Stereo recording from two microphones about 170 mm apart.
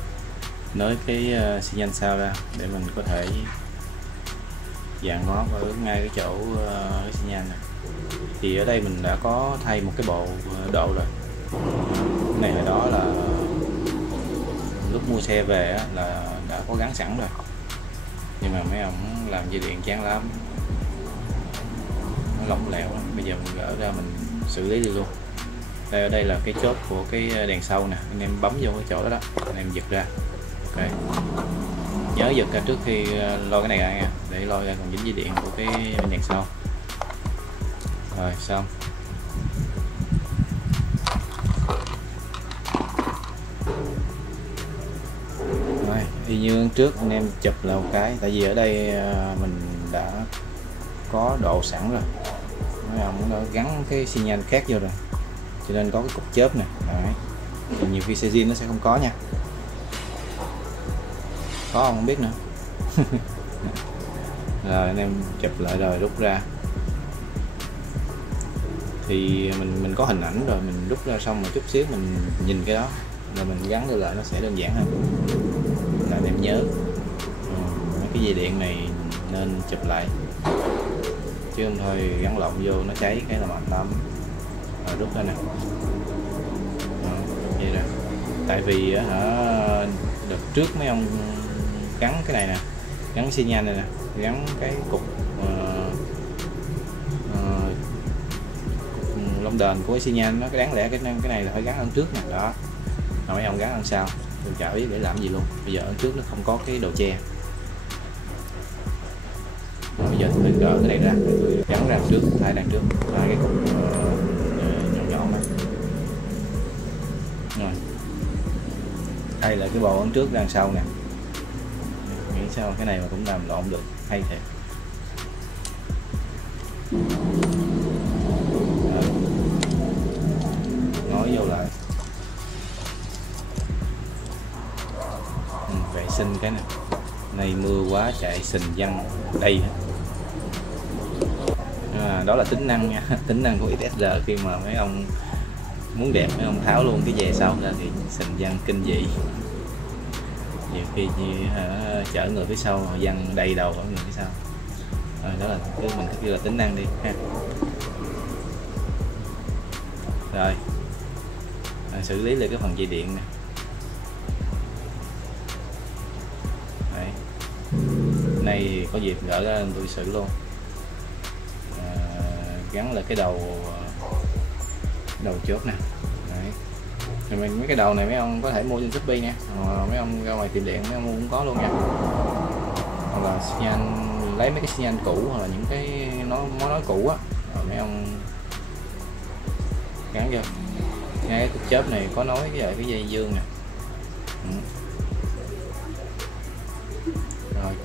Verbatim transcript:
nới cái uh, xi nhan sao ra để mình có thể dàn con ốc ở ngay cái chỗ uh, cái xi nhan này. Thì ở đây mình đã có thay một cái bộ độ rồi. Cái này hồi đó là lúc mua xe về á, là đã có gắn sẵn rồi, nhưng mà mấy ông làm dây điện chán lắm, nó lỏng lẻo lắm. Bây giờ mình gỡ ra mình xử lý được luôn. Đây, ở đây là cái chốt của cái đèn sau nè, anh em bấm vô cái chỗ đó đó, anh em giật ra. Ok, nhớ giật ra trước khi lôi cái này ra nha, để lôi ra còn dính dây điện của cái đèn sau. Rồi xong. Rồi y như trước anh em chụp là một cái, tại vì ở đây mình đã có độ sẵn rồi, mấy ông đã gắn cái xi nhan khác vô rồi, cho nên có cái cục chớp này. Đấy. Thì nhiều khi xe zin nó sẽ không có nha, có không, không biết nữa. Rồi anh em chụp lại rồi rút ra, thì mình mình có hình ảnh rồi, mình rút ra xong một chút xíu mình nhìn cái đó rồi mình gắn được lại, nó sẽ đơn giản hơn. Là anh em nhớ mấy cái dây điện này nên chụp lại, chứ không thôi gắn lộn vô nó cháy cái là mệt lắm. Rồi rút ra nè, vậy rồi. Tại vì hả, đợt trước mấy ông gắn cái này nè, gắn xi nhan này nè, gắn cái cục uh, uh, lông đền của xi nhan, nó cái đáng lẽ cái cái này là phải gắn ấn trước nè đó, mà mấy ông gắn ấn sau, tôi chả biết để làm gì luôn. Bây giờ ấn trước nó không có cái đồ che. Rồi bây giờ tôi gỡ cái này ra, tôi gắn ra trước, thay đằng trước hai cái cục uh, nhỏ nhỏ này. Rồi thay lại cái bộ ấn trước đằng sau nè, nghĩ sao cái này mà cũng làm lộn được, hay thiệt. Nói vô lại, ừ, vệ sinh cái này, này mưa quá chạy sình văng đây hết. À, đó là tính năng nha, tính năng của ích ét rờ khi mà mấy ông muốn đẹp, mấy ông tháo luôn cái dè sau ra thì sình văng kinh dị. Nhiều khi như hả, chở người phía sau văng đầy đầu ở người phía sau. À, đó là cứ mình kêu là tính năng đi ha. Rồi à, xử lý lại cái phần dây điện nè. Đấy. Này có dịp gỡ ra tôi xử luôn. À, gắn lại cái đầu đầu chốt nè. Đấy. Thì mình mấy cái đầu này mấy ông có thể mua trên Shopee nha, hoặc mấy ông ra ngoài tiệm điện mấy ông mua cũng có luôn nha. Hoặc là xi nhan, lấy mấy cái xi nhan cũ hoặc là những cái nó món nói cũ á, rồi mấy ông gắn vô. Ngay cái cục chớp này có nối với cái dây dương nè. Ừ.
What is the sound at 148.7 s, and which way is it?
Speech, 40° right (ahead or behind).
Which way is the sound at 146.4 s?
35° right (ahead or behind).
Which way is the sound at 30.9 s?
Centre (ahead or behind).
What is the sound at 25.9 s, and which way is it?
Speech, 35° right (ahead or behind).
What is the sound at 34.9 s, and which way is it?
Speech, centre (ahead or behind).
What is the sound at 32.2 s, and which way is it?
Speech, 35° right (ahead or behind).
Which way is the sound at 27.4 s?
35° right (ahead or behind).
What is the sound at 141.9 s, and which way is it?
Music, 30° right (ahead or behind).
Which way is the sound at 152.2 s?
40° right (ahead or behind).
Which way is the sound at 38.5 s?
35° right (ahead or behind).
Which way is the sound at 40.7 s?
Centre (ahead or behind).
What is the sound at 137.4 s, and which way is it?
Speech, 30° right (ahead or behind).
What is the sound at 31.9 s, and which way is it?
Vehicle, centre (ahead or behind).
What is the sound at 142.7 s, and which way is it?
Speech, 30° right (ahead or behind).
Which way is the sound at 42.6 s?
Centre (ahead or behind).